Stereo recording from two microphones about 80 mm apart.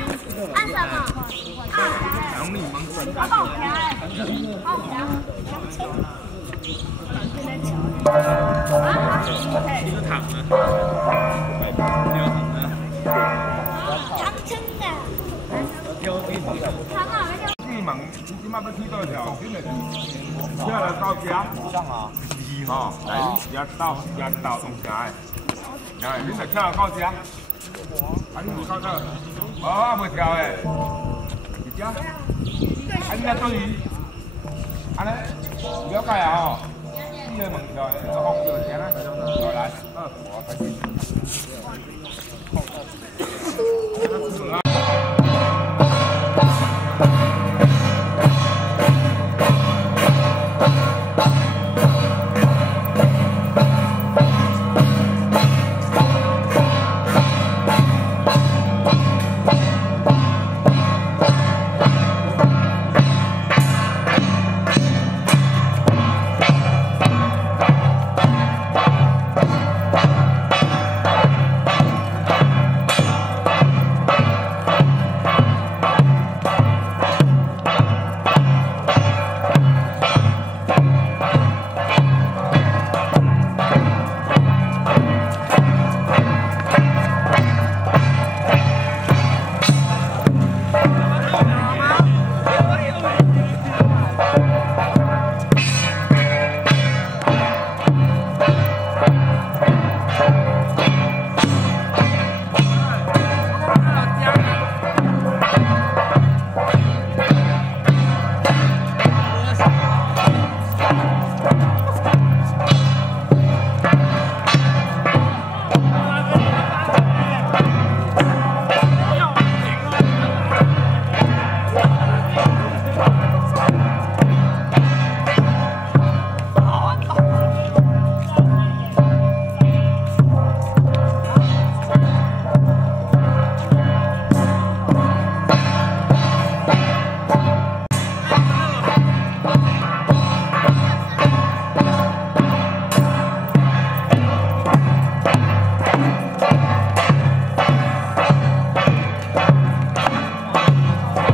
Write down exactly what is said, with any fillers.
按什么？当你忙神干的。好，两千。啊？这个糖啊？这个糖啊？糖称的。挑对糖啊！你忙，你妈要去多少？现在现在到家。上啊。二哈，来，也到也到东家的。来，你来跳到家。啊，你有到这？哦，袂跳的。一只。啊，你来做鱼。安尼，了解啊吼。呢個問題係學咗嘢啦，再來，啊，我睇先。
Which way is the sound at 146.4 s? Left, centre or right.
Centre.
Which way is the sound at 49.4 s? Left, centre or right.
Centre.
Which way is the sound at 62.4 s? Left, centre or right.
Centre.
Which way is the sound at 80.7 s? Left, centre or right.
Centre.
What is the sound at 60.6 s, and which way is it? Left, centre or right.
Music, left.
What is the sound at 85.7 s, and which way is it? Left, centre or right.
Music, centre.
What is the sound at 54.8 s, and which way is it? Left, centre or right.
Music, centre.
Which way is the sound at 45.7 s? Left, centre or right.
Left.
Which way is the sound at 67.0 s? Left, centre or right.
Centre.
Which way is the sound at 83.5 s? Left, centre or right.
Centre.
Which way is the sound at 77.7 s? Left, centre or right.
Centre.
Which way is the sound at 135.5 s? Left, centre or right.
Centre.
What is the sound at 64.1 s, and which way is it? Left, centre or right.
Music, right.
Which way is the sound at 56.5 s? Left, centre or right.
Centre.